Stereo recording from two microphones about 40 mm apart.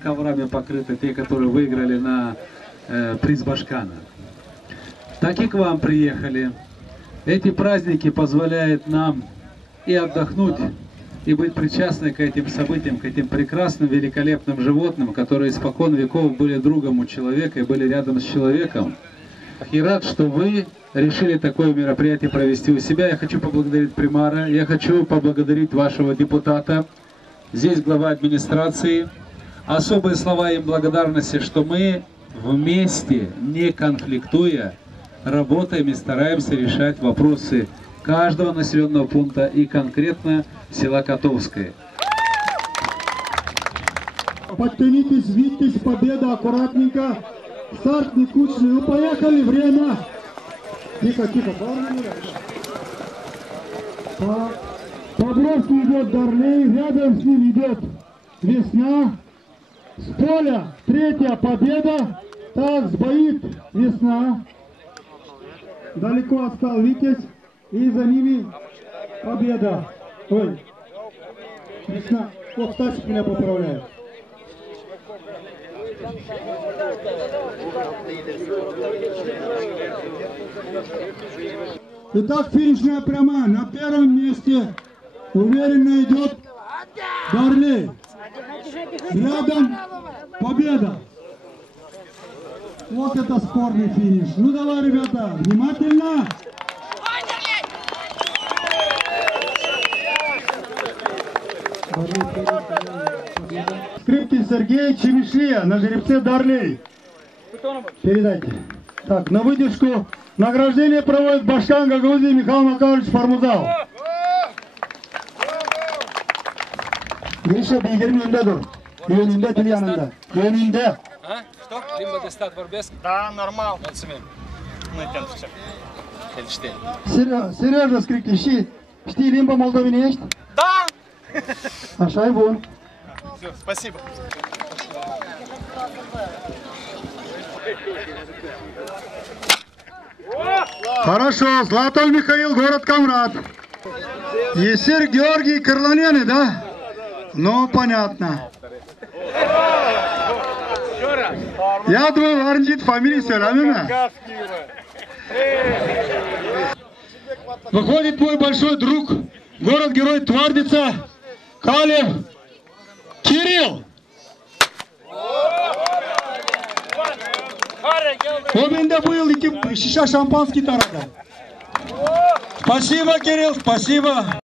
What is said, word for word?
коврами покрыты, те, которые выиграли на э, приз Башкана. Так и к вам приехали. Эти праздники позволяют нам и отдохнуть, и быть причастны к этим событиям, к этим прекрасным, великолепным животным, которые испокон веков были другом у человека и были рядом с человеком. И рад, что вы решили такое мероприятие провести у себя. Я хочу поблагодарить примара, я хочу поблагодарить вашего депутата, здесь глава администрации. Особые слова им благодарности, что мы вместе, не конфликтуя, работаем и стараемся решать вопросы каждого населенного пункта и конкретно села Котовское. Подтянитесь, видитесь, победа, аккуратненько. Старт не кучный. Ну, поехали, время. Тихо, тихо. По, по бровке идет Дарлей, рядом с ним идет Весна. С поля третья победа. Так, сбоит Весна. Далеко отстал Витязь. И за ними победа. Ой. Весна. Вот Стасик меня поправляет. Итак, финишная прямая. На первом месте уверенно идет Дарлей. Рядом победа. Вот это спорный финиш. Ну давай, ребята, внимательно. Скрипкин Сергей, Чемишлия, на жеребце Дарлей. Передайте. Так, на выдержку награждение проводит Башкан Гагаузии Михаил Макарович Фармузал. Гриша, бейгерин önünde dur. Önünde tül yanında. Önünde. А? Что? Римба Дестат Варбеск? Да, нормал. Сережа Скрипкин, шти Римба Молдовин есть? Да! А шайбу. Все, спасибо. Хорошо, Златоль Михаил, город Камрад. Есер Георгий Карланены, да? Ну, понятно. Я думаю, Арнджит фамилия Селамина. Выходит мой большой друг, город-герой Твардица, Калев Кирилл. Он менде был и шиша шампанский тарада. Спасибо, Кирилл, спасибо.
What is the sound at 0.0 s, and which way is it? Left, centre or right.
Speech, centre.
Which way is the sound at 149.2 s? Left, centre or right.
Left.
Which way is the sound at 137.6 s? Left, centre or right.
Left.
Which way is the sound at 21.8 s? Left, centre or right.
Centre.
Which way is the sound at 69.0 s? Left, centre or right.
Left.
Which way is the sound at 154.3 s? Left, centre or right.
Left.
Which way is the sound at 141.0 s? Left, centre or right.
Left.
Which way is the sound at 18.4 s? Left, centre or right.
Centre.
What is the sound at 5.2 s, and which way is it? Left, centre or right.
Speech, centre.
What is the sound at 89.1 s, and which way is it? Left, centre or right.
A man's voice, centre.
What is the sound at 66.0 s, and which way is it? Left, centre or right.
A man's voice, left.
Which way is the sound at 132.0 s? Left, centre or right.
Centre.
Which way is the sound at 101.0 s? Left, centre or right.
Right.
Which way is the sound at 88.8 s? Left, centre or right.
Left.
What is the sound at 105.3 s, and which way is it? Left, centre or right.
A man's voice, centre.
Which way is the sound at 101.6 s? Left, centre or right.
Right.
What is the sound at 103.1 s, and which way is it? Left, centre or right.
Chop, right.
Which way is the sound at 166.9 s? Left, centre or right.
Centre.